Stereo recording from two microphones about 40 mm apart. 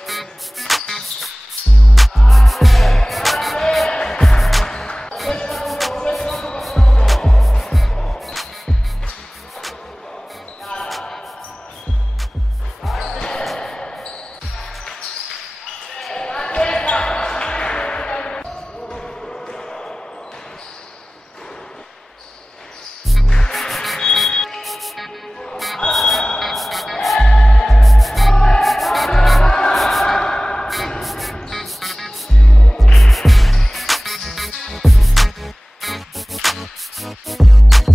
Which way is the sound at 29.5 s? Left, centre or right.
Centre.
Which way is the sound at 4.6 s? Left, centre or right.
Left.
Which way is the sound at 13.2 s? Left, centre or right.
Centre.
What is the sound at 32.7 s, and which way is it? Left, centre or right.
Music, centre.